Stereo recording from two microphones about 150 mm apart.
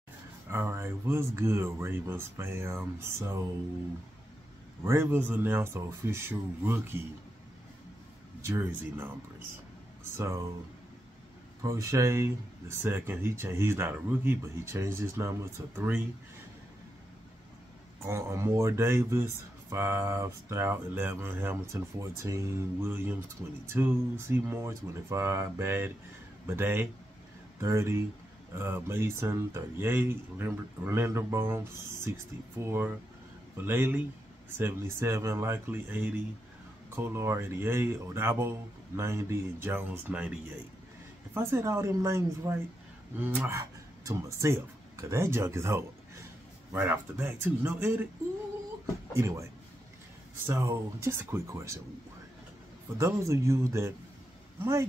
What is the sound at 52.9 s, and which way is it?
Speech, 20° right (ahead or behind).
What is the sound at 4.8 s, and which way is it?
Speech, 15° right (ahead or behind).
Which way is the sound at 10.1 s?
20° right (ahead or behind).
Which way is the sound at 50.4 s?
20° right (ahead or behind).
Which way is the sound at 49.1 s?
20° right (ahead or behind).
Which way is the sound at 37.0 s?
15° right (ahead or behind).